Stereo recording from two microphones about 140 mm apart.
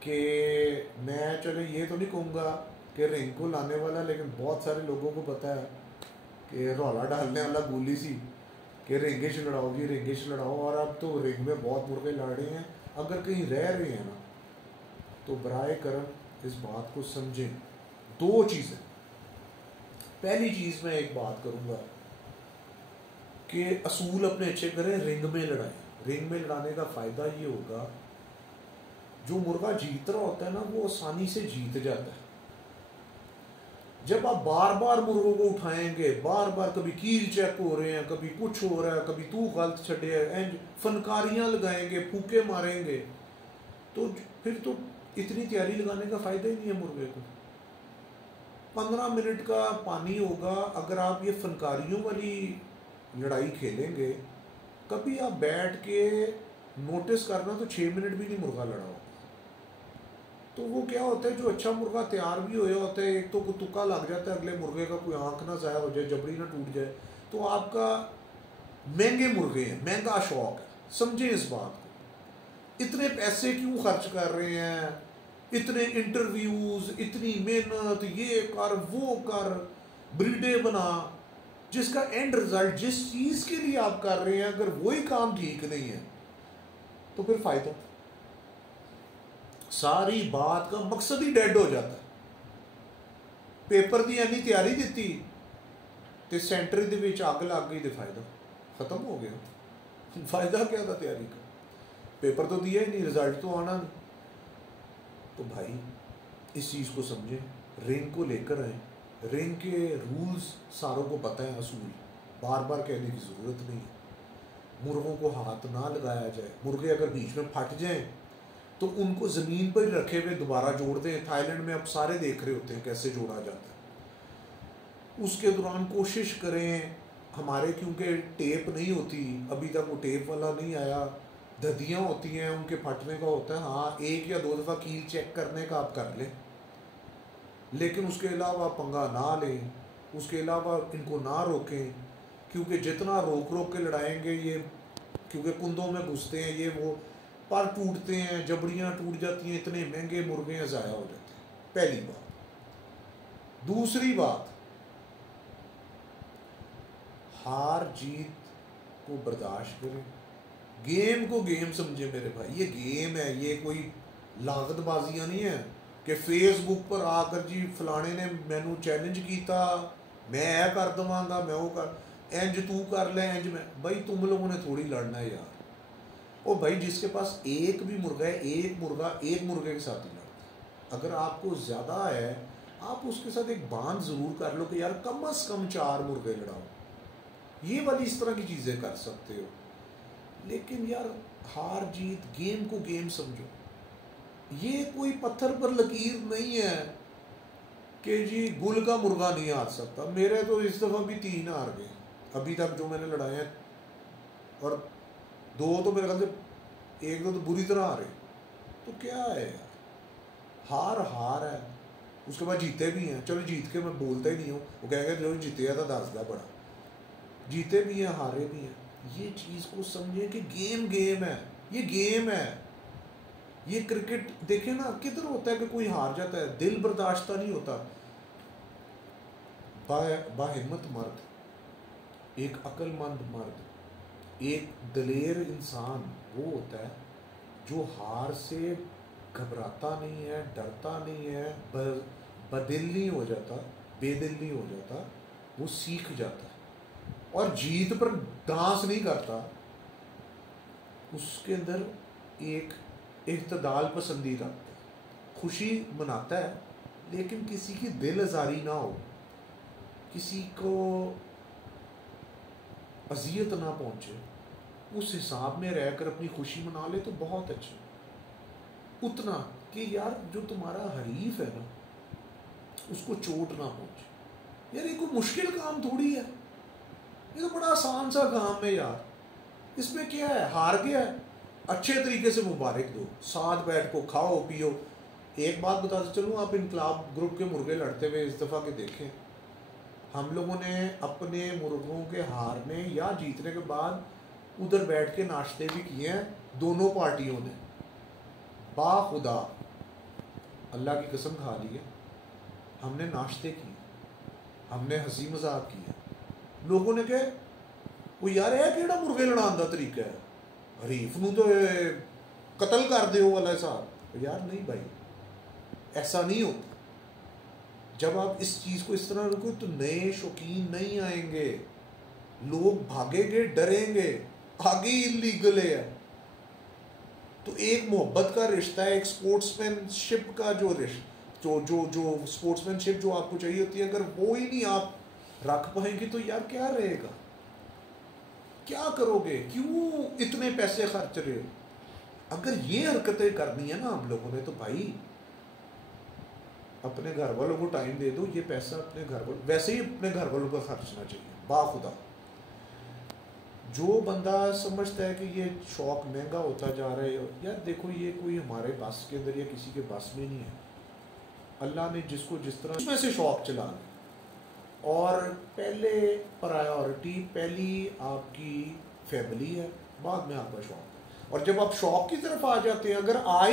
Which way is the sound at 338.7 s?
10° left (ahead or behind).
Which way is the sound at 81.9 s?
15° left (ahead or behind).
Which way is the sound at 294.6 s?
10° left (ahead or behind).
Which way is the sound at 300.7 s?
10° left (ahead or behind).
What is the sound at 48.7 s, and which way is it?
Speech, 20° left (ahead or behind).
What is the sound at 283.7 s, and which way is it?
A man's voice, 15° left (ahead or behind).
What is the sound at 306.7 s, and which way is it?
A man's voice, 15° left (ahead or behind).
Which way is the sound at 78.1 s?
15° left (ahead or behind).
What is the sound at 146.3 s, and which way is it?
Speech, 15° left (ahead or behind).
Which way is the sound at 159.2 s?
15° left (ahead or behind).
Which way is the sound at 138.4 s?
15° left (ahead or behind).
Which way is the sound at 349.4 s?
15° left (ahead or behind).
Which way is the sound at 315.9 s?
10° left (ahead or behind).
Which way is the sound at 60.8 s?
15° left (ahead or behind).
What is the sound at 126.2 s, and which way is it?
Speech, 15° left (ahead or behind).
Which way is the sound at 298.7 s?
10° left (ahead or behind).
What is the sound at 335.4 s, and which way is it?
Speech, 15° left (ahead or behind).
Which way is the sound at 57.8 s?
5° left (ahead or behind).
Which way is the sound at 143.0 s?
15° left (ahead or behind).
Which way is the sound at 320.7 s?
10° left (ahead or behind).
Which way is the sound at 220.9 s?
15° left (ahead or behind).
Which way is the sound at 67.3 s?
15° left (ahead or behind).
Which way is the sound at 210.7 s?
15° left (ahead or behind).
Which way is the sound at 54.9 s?
15° left (ahead or behind).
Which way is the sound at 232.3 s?
10° left (ahead or behind).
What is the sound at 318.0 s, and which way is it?
A man's voice, 15° left (ahead or behind).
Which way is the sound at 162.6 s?
15° left (ahead or behind).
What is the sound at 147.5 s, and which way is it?
Speech, 15° left (ahead or behind).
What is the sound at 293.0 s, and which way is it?
A man's voice, 10° left (ahead or behind).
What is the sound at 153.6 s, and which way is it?
Speech, 10° left (ahead or behind).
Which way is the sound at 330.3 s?
10° left (ahead or behind).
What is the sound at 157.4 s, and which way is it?
Speech, 15° left (ahead or behind).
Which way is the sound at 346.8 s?
15° left (ahead or behind).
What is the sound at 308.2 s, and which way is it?
A man's voice, 15° left (ahead or behind).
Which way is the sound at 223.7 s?
20° left (ahead or behind).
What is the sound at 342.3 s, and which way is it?
Speech, 15° left (ahead or behind).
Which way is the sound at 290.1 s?
15° left (ahead or behind).